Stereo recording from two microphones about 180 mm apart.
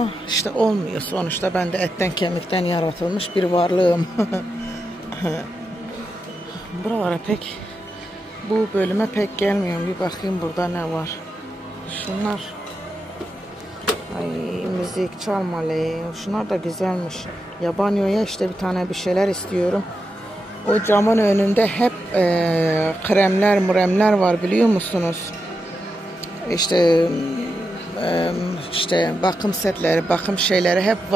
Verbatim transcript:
İşte olmuyor. Sonuçta ben de etten kemikten yaratılmış bir varlığım. Buralara pek, bu bölüme pek gelmiyorum. Bir bakayım burada ne var. Şunlar. Ay, müzik çalmalı. Şunlar da güzelmiş. Ya banyoya işte bir tane bir şeyler istiyorum. O camın önünde hep e, kremler, muremler var, biliyor musunuz? İşte e, işte bakım setleri, bakım şeyleri hep var.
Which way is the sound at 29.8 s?
10° left (ahead or behind).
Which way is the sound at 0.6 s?
5° left (ahead or behind).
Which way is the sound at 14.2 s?
Centre (ahead or behind).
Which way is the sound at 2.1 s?
30° left (ahead or behind).